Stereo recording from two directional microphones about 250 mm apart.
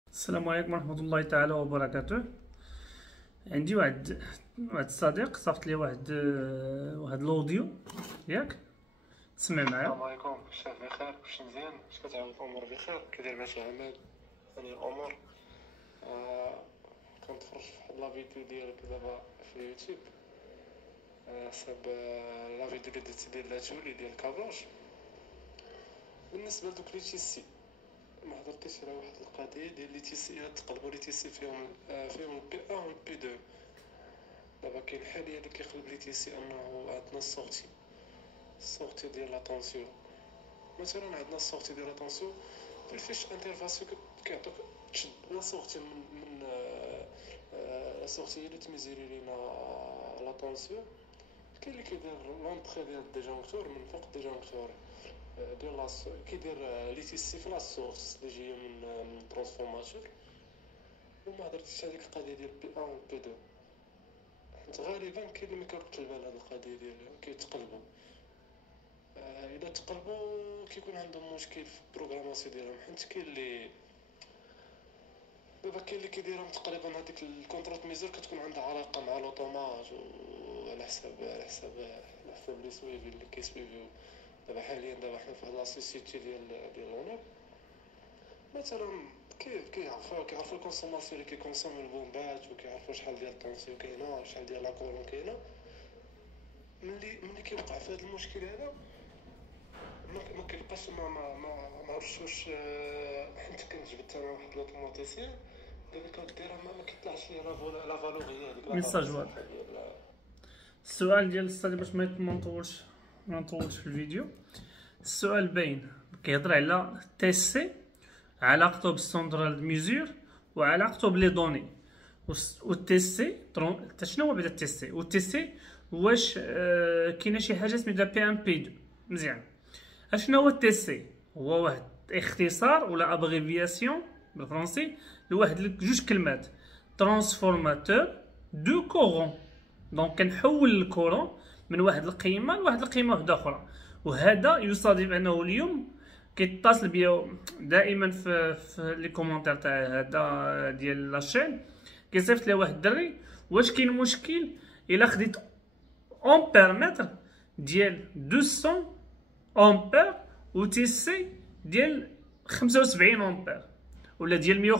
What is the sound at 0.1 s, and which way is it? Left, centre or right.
Speech, centre.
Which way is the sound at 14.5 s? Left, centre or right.
Centre.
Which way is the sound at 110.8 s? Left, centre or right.
Centre.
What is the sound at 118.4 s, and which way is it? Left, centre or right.
Speech, centre.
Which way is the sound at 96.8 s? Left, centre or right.
Left.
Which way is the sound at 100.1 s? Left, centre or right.
Left.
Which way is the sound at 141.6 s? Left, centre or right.
Centre.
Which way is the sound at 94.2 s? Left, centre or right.
Left.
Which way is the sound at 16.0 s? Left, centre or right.
Left.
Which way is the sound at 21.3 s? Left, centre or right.
Left.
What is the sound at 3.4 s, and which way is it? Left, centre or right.
Speech, centre.